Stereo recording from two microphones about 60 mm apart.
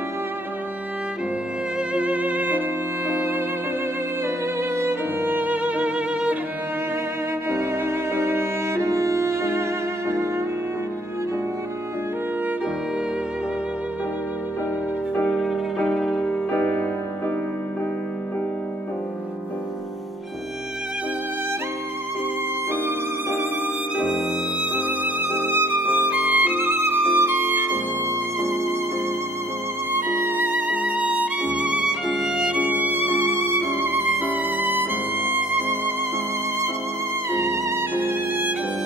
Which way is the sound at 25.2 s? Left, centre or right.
Right.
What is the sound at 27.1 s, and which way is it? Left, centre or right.
Music, right.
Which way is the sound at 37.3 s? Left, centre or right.
Right.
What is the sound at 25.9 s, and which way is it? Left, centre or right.
Violin, right.